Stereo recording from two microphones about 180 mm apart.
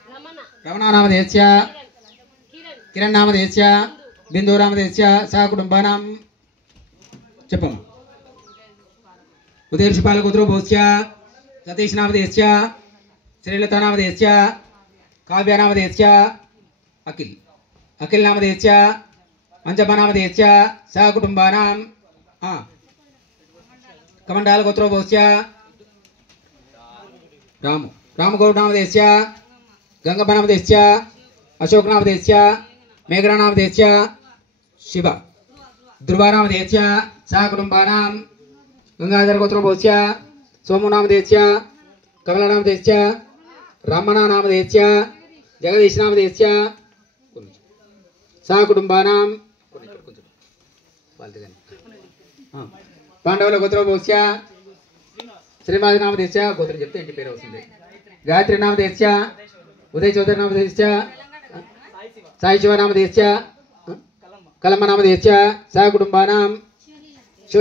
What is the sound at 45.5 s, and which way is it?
Speech, 35° left (ahead or behind).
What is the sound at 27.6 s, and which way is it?
Speech, 55° left (ahead or behind).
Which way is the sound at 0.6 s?
75° left (ahead or behind).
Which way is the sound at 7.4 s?
80° left.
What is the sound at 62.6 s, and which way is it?
Speech, 5° left (ahead or behind).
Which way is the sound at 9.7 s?
90° left.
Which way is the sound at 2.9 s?
75° left (ahead or behind).